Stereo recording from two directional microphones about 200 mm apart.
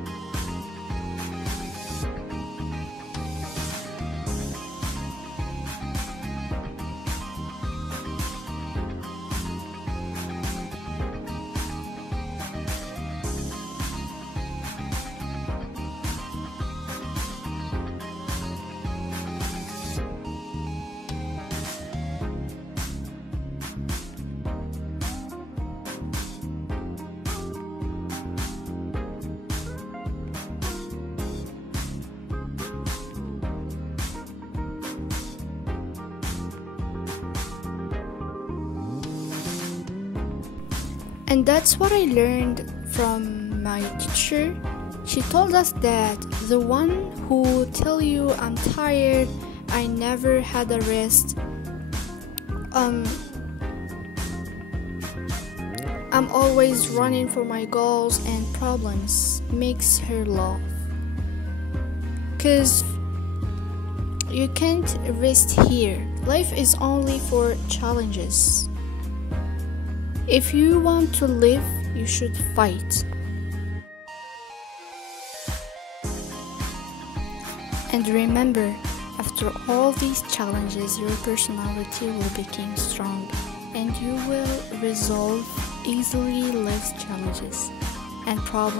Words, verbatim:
And that's what I learned from my teacher. She told us that the one who tell you I'm tired, I never had a rest, um, I'm always running for my goals and problems, makes her laugh. Cause you can't rest here. Life is only for challenges. If you want to live, you should fight. And remember, after all these challenges, your personality will become strong and you will resolve easily life's challenges and problems.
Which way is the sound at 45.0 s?
45° left (ahead or behind).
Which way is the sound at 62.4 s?
40° left (ahead or behind).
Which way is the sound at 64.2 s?
40° left (ahead or behind).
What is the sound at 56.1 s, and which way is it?
Music, 45° left (ahead or behind).